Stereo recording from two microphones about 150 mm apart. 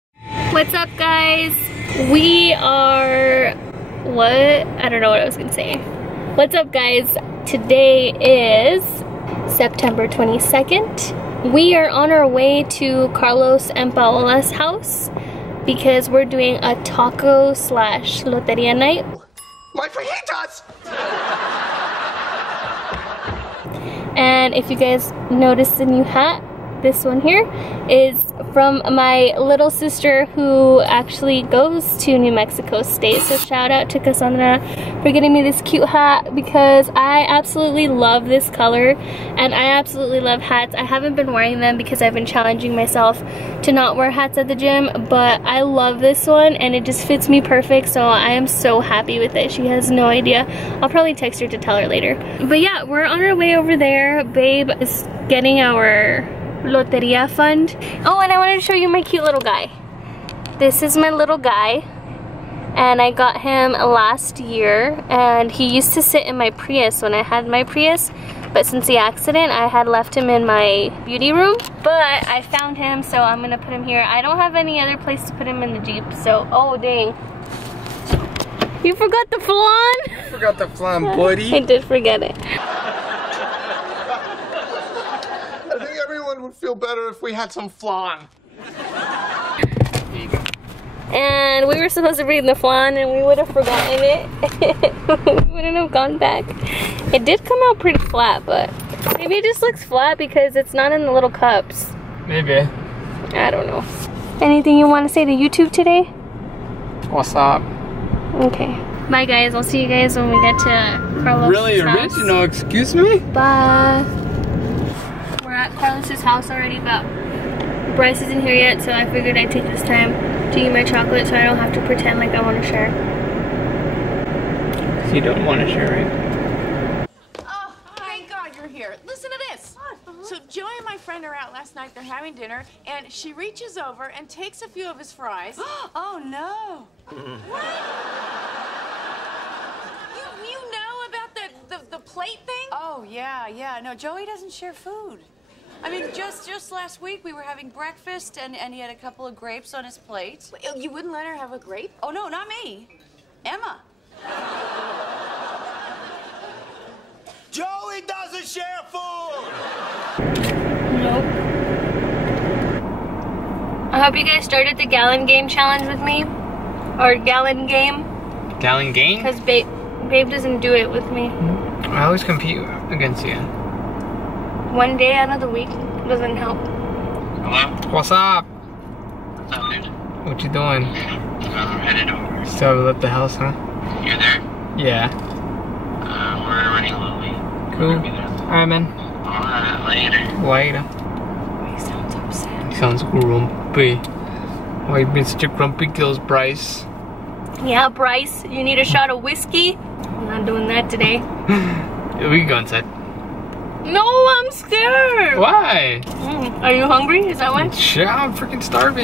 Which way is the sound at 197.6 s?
5° right (ahead or behind).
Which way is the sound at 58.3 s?
10° right (ahead or behind).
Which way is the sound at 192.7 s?
Centre (ahead or behind).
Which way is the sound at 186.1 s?
Centre (ahead or behind).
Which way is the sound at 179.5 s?
Centre (ahead or behind).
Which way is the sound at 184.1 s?
Centre (ahead or behind).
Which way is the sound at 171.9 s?
10° left (ahead or behind).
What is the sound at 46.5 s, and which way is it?
A woman's voice, centre (ahead or behind).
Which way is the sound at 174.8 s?
5° right (ahead or behind).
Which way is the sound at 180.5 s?
5° left (ahead or behind).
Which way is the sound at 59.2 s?
Centre (ahead or behind).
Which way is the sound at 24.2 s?
Centre (ahead or behind).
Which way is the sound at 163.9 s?
5° right (ahead or behind).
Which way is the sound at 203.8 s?
10° right (ahead or behind).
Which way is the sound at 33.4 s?
Centre (ahead or behind).